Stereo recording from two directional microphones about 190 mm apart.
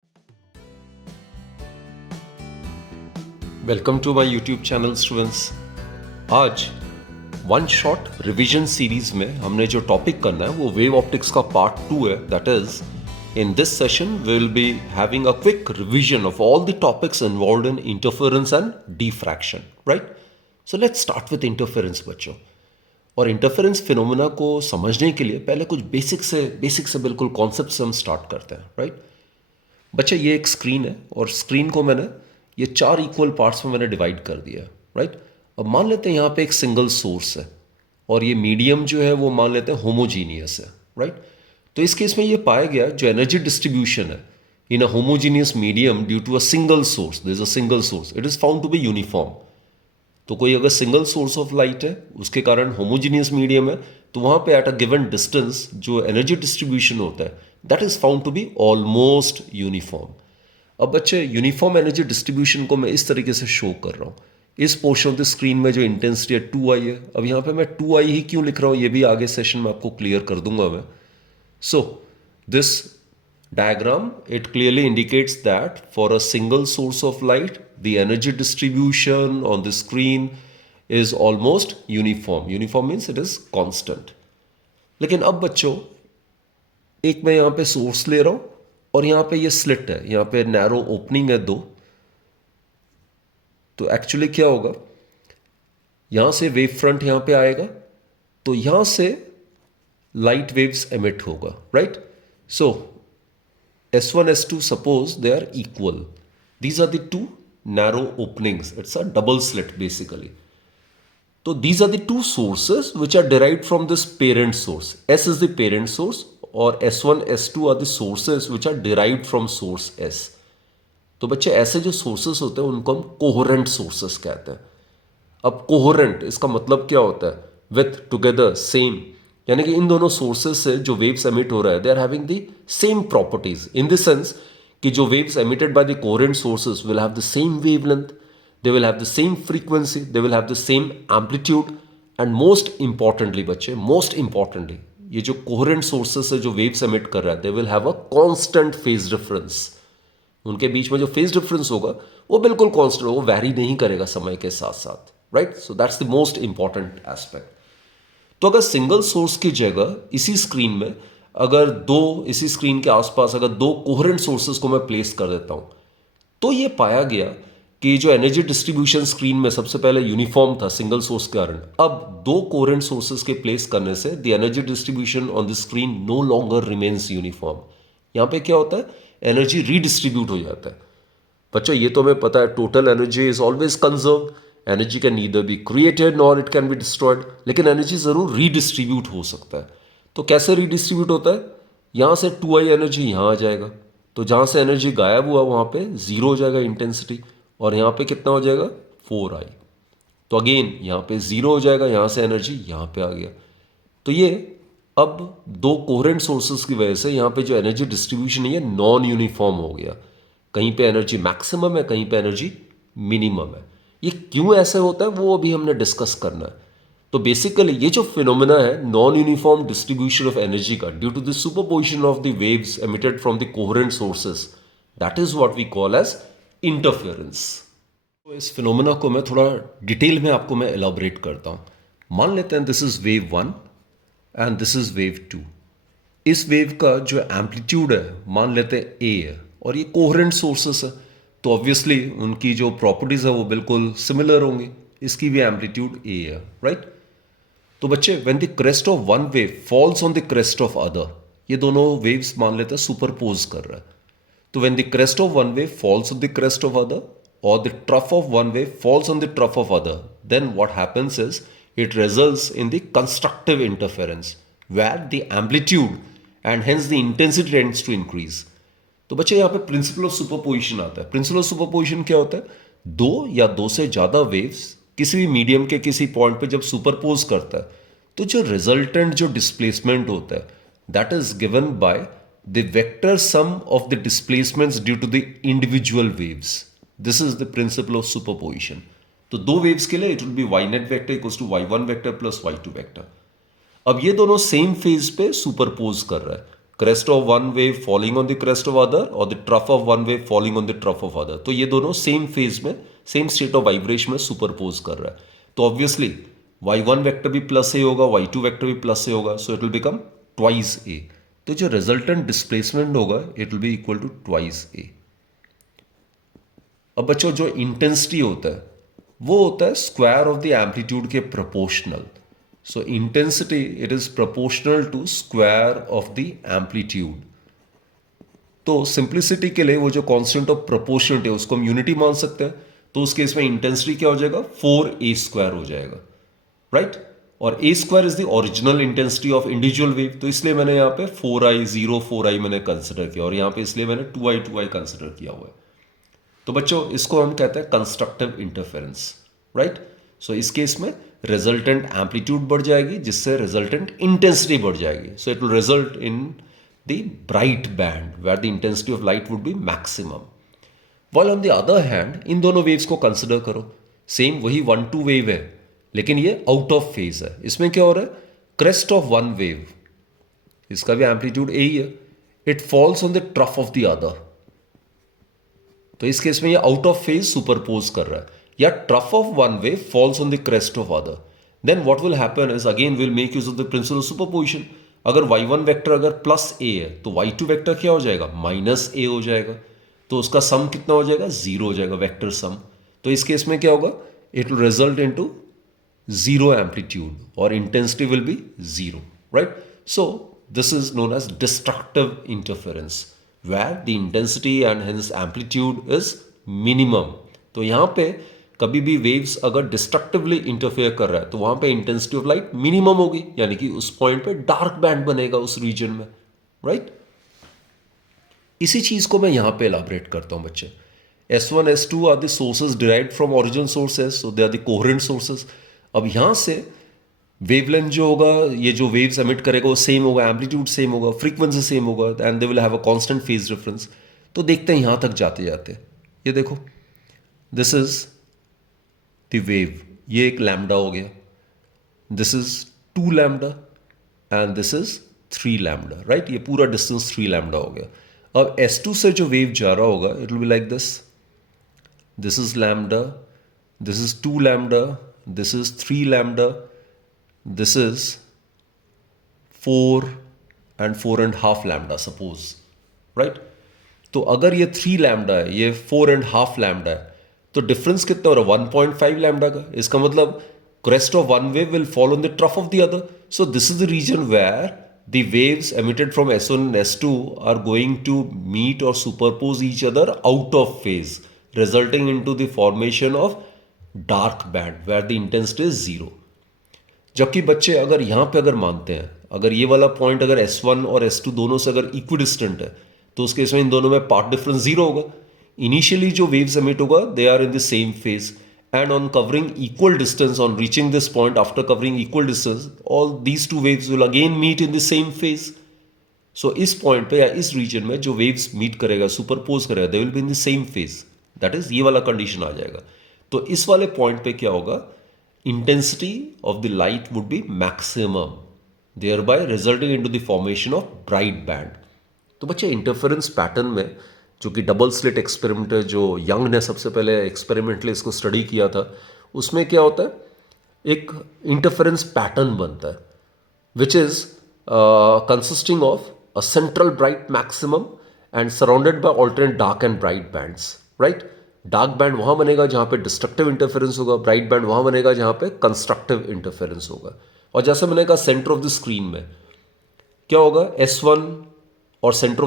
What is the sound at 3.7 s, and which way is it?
A man's voice, 30° right (ahead or behind).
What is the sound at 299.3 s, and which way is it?
A man's voice, 35° right (ahead or behind).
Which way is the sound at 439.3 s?
50° right (ahead or behind).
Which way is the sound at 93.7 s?
50° right (ahead or behind).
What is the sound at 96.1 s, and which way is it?
A man's voice, 50° right (ahead or behind).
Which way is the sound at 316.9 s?
50° right (ahead or behind).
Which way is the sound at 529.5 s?
25° right (ahead or behind).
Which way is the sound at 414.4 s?
30° right (ahead or behind).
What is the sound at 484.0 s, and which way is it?
Speech, 35° right (ahead or behind).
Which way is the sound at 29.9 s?
50° right (ahead or behind).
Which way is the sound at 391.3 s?
35° right (ahead or behind).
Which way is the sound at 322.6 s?
50° right (ahead or behind).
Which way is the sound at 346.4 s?
40° right (ahead or behind).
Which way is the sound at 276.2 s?
45° right (ahead or behind).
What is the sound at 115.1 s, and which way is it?
A man's voice, 30° right (ahead or behind).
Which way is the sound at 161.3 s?
35° right (ahead or behind).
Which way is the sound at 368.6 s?
45° right (ahead or behind).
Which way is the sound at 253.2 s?
50° right (ahead or behind).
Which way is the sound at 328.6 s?
50° right (ahead or behind).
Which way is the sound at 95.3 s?
45° right (ahead or behind).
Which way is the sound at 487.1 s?
40° right (ahead or behind).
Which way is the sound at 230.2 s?
40° right (ahead or behind).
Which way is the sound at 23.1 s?
40° right (ahead or behind).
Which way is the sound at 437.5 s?
50° right (ahead or behind).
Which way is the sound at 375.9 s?
50° right (ahead or behind).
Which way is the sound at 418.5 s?
45° right (ahead or behind).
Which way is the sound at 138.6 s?
25° right (ahead or behind).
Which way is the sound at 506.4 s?
40° right (ahead or behind).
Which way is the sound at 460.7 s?
50° right (ahead or behind).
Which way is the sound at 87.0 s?
50° right (ahead or behind).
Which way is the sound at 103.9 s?
45° right (ahead or behind).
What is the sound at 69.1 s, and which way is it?
A man's voice, 50° right (ahead or behind).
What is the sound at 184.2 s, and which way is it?
Speech, 25° right (ahead or behind).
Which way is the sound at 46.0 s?
45° right (ahead or behind).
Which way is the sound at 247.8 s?
45° right (ahead or behind).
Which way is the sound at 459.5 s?
50° right (ahead or behind).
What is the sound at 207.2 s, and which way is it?
Speech, 30° right (ahead or behind).